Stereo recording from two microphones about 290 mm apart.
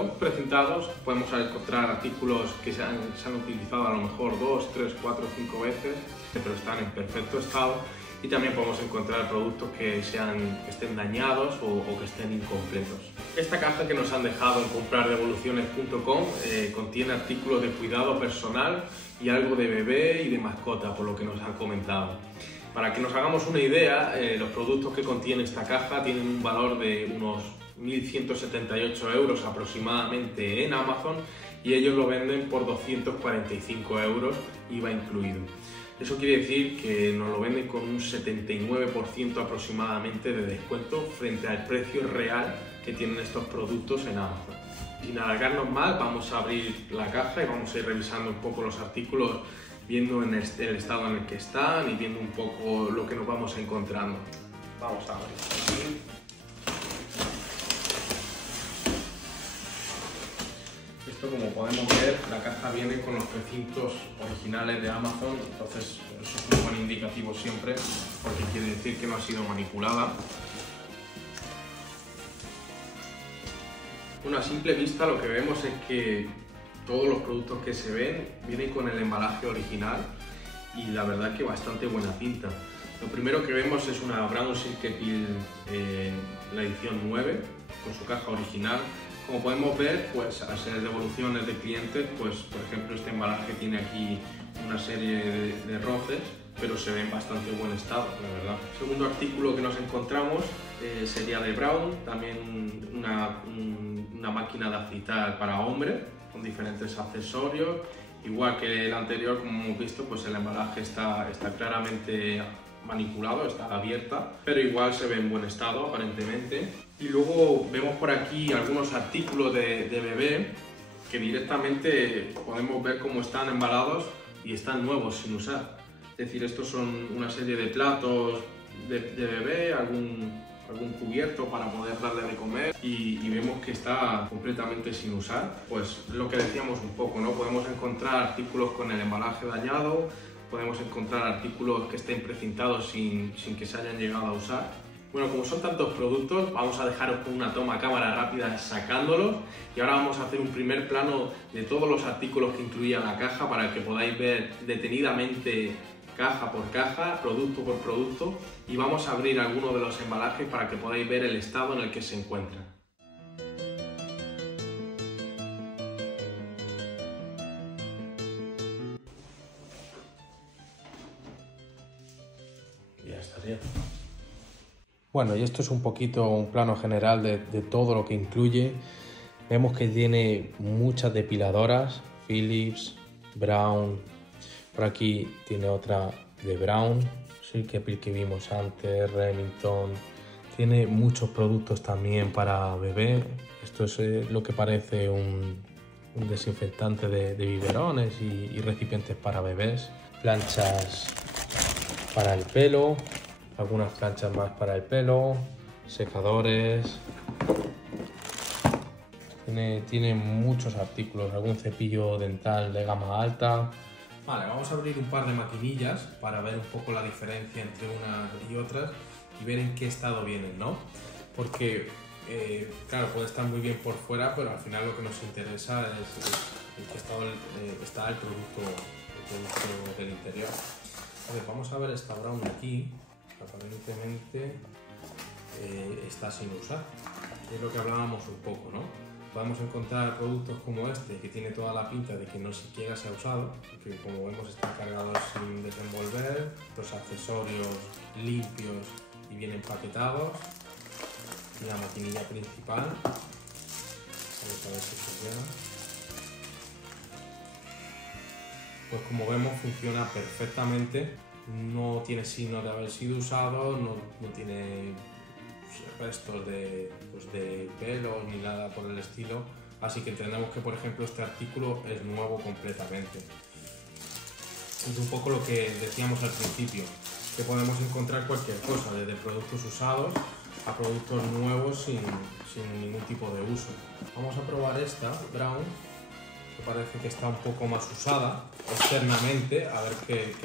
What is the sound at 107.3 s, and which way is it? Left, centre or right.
Speech, centre.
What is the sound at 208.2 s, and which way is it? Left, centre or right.
Music, centre.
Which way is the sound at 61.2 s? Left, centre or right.
Centre.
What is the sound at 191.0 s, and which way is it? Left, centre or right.
Speech, centre.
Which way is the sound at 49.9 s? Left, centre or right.
Centre.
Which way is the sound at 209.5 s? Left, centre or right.
Centre.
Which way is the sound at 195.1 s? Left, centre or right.
Centre.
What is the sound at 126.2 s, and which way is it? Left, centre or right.
A man's voice, centre.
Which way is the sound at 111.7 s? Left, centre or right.
Centre.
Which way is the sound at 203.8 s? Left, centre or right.
Centre.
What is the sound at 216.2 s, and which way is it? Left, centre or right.
Speech, left.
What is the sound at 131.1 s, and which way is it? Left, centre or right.
A man's voice, centre.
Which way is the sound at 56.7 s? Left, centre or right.
Centre.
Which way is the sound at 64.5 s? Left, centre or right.
Centre.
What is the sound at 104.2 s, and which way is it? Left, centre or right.
Speech, centre.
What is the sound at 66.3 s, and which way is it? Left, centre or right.
A man's voice, centre.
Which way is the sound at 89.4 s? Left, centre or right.
Centre.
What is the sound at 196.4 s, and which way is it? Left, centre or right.
Speech, centre.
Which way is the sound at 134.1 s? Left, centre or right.
Centre.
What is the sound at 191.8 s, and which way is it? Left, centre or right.
Speech, centre.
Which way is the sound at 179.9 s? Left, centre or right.
Centre.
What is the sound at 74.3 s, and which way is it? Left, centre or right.
A man's voice, centre.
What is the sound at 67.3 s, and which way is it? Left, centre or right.
A man's voice, centre.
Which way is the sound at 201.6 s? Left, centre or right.
Centre.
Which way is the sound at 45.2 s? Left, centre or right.
Centre.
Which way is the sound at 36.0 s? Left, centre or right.
Centre.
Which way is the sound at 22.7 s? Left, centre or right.
Centre.